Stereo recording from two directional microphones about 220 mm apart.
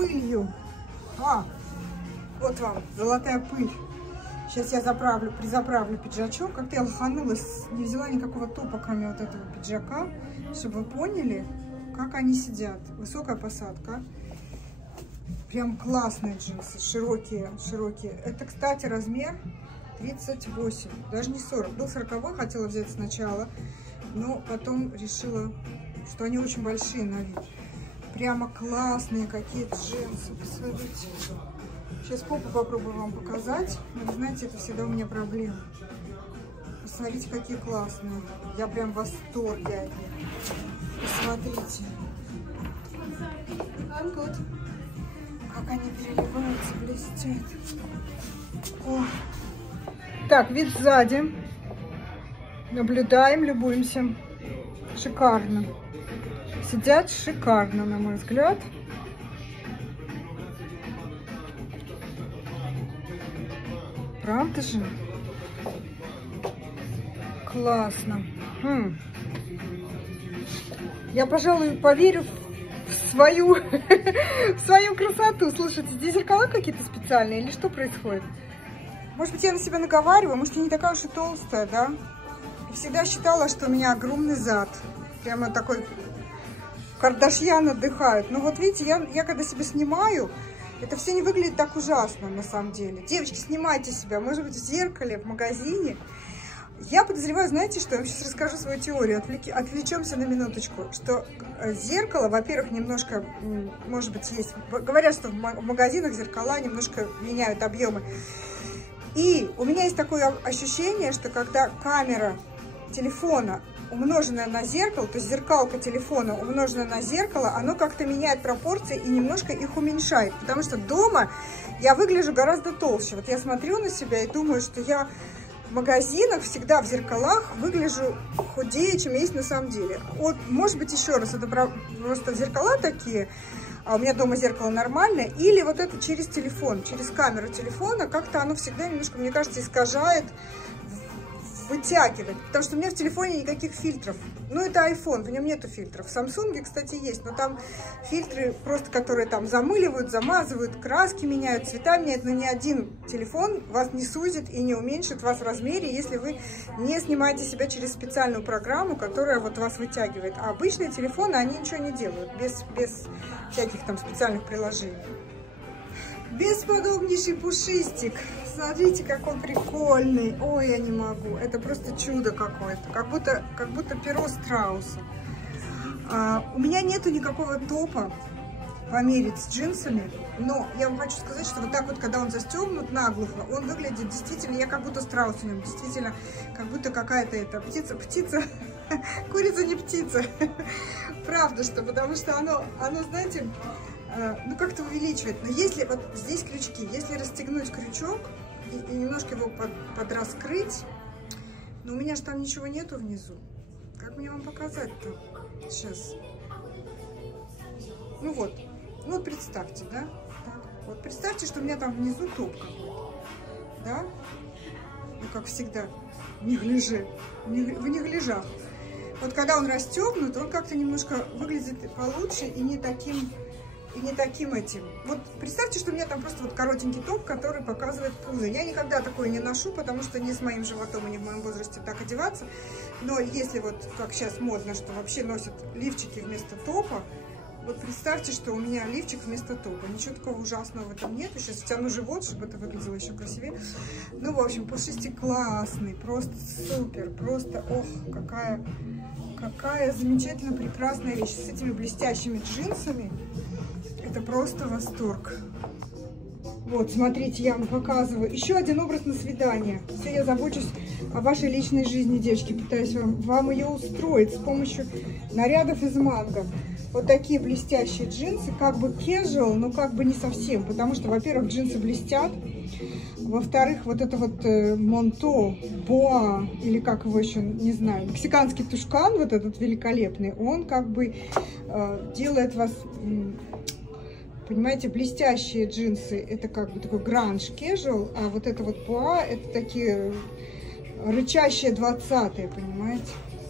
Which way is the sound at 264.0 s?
10° right (ahead or behind).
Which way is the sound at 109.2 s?
10° right (ahead or behind).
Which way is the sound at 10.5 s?
10° right (ahead or behind).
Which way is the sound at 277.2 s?
Centre (ahead or behind).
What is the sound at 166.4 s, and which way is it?
A woman's voice, 15° right (ahead or behind).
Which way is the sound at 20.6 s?
15° right (ahead or behind).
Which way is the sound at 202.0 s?
15° right (ahead or behind).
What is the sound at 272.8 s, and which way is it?
A woman's voice, centre (ahead or behind).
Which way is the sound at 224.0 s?
10° right (ahead or behind).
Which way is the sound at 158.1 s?
10° right (ahead or behind).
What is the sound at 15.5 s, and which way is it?
A woman's voice, 10° right (ahead or behind).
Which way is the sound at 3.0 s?
10° right (ahead or behind).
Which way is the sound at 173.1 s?
15° right (ahead or behind).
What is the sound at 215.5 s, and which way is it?
A woman's voice, 15° right (ahead or behind).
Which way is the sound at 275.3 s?
10° right (ahead or behind).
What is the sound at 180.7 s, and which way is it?
A woman's voice, 15° right (ahead or behind).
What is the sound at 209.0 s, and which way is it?
A woman's voice, 15° right (ahead or behind).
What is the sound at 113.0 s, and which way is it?
Speech, 10° right (ahead or behind).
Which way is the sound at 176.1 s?
10° right (ahead or behind).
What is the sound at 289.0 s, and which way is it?
A woman's voice, centre (ahead or behind).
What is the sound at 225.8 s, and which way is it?
A woman's voice, 15° right (ahead or behind).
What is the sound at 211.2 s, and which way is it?
A woman's voice, 15° right (ahead or behind).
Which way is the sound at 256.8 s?
10° right (ahead or behind).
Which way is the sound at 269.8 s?
Centre (ahead or behind).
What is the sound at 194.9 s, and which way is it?
Speech, 15° right (ahead or behind).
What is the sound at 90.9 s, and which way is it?
A woman's voice, 15° right (ahead or behind).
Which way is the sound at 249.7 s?
10° right (ahead or behind).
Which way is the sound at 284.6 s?
5° right (ahead or behind).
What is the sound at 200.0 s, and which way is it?
Speech, 15° right (ahead or behind).